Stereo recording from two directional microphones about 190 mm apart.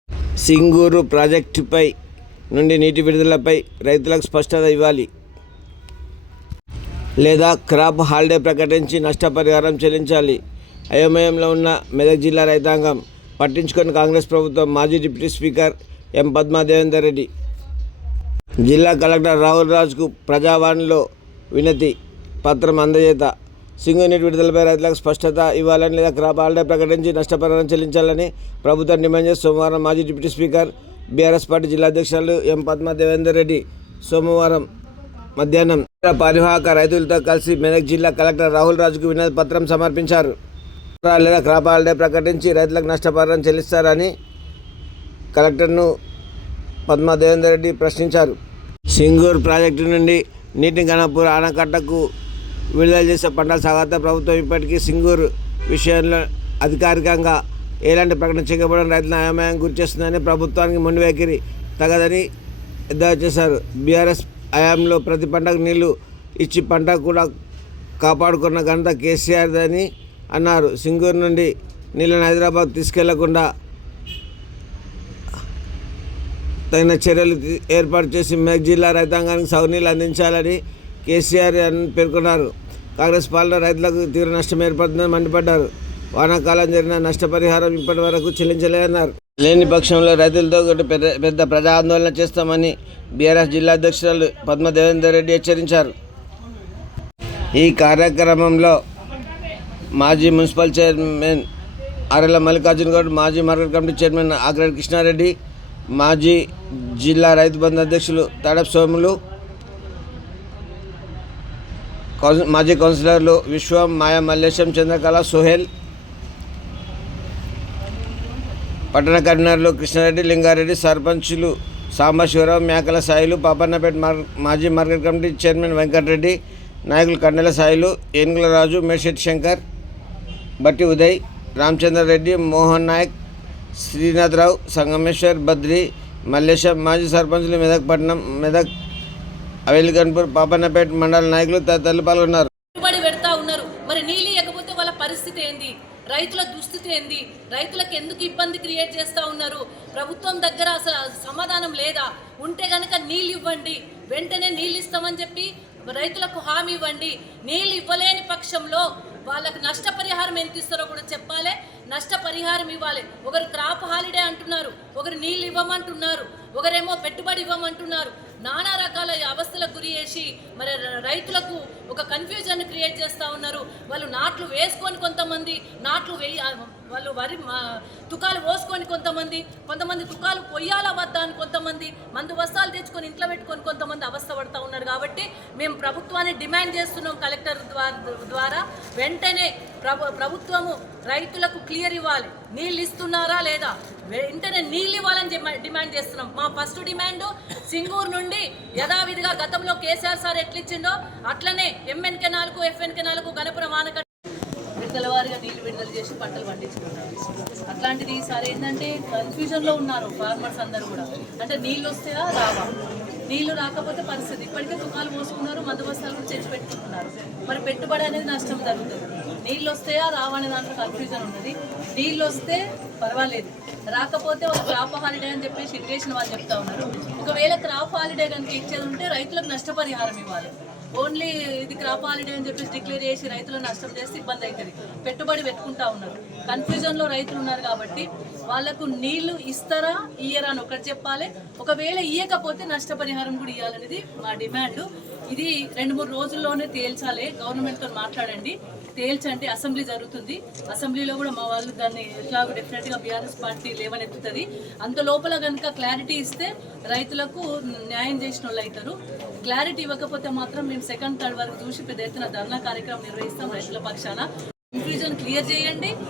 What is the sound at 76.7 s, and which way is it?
Speech, 40° left (ahead or behind).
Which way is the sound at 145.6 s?
Centre (ahead or behind).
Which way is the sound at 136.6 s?
35° left (ahead or behind).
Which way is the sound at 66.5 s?
40° left (ahead or behind).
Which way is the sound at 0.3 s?
35° left (ahead or behind).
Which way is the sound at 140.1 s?
35° left (ahead or behind).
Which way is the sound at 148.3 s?
Centre (ahead or behind).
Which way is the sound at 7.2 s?
35° left (ahead or behind).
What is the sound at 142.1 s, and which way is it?
A man's voice, 35° left (ahead or behind).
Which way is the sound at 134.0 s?
35° left (ahead or behind).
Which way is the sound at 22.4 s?
35° left (ahead or behind).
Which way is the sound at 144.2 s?
25° right (ahead or behind).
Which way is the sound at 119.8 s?
35° left (ahead or behind).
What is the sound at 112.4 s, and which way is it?
A man's voice, 30° left (ahead or behind).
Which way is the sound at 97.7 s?
35° left (ahead or behind).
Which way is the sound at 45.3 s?
20° left (ahead or behind).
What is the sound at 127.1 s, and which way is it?
Speech, 35° left (ahead or behind).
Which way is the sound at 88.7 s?
35° left (ahead or behind).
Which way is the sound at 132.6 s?
30° left (ahead or behind).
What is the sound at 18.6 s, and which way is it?
A man's voice, 40° left (ahead or behind).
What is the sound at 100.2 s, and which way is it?
A man's voice, 30° left (ahead or behind).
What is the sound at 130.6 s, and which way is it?
Speech, 30° left (ahead or behind).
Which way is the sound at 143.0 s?
Centre (ahead or behind).